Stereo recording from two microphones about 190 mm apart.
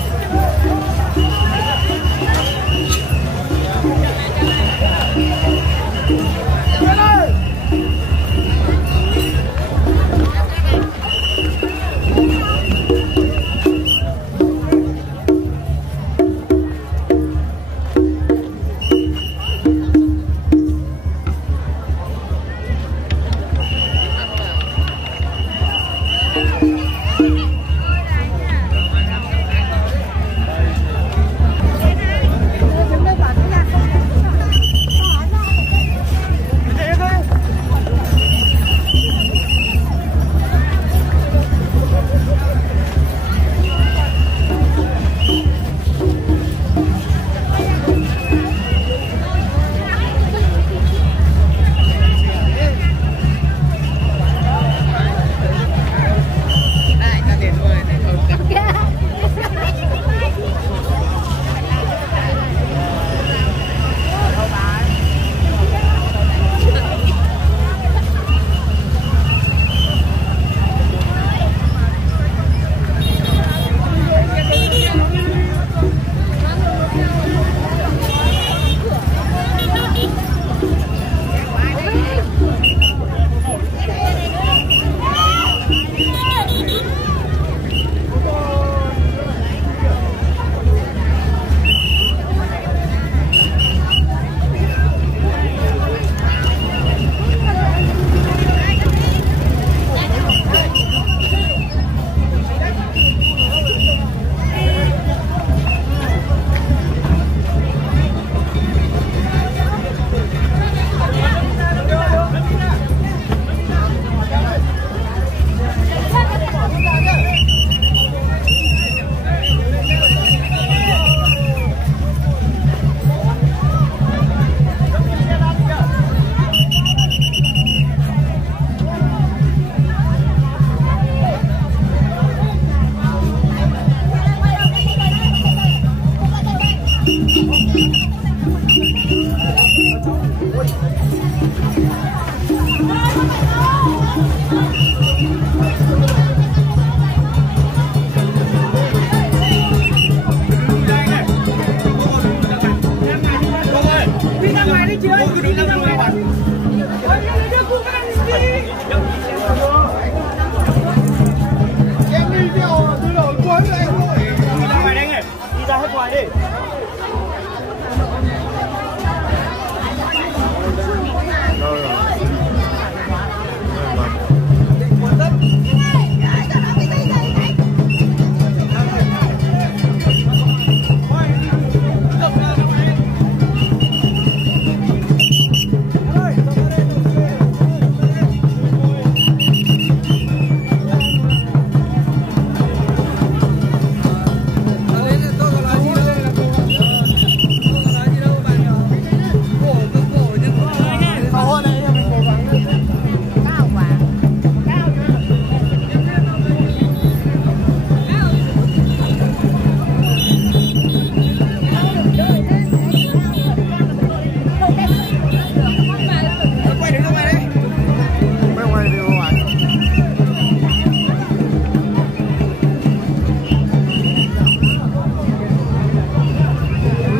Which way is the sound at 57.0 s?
55° left (ahead or behind).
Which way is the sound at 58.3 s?
45° left (ahead or behind).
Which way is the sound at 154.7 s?
55° right (ahead or behind).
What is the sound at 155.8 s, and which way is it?
Music, 45° right (ahead or behind).